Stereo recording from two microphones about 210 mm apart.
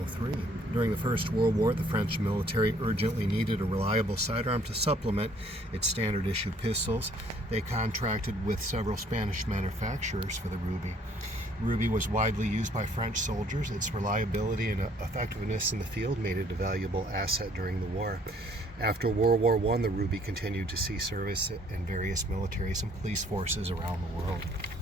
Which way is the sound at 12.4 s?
35° right (ahead or behind).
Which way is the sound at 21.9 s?
35° right (ahead or behind).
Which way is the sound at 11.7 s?
40° right (ahead or behind).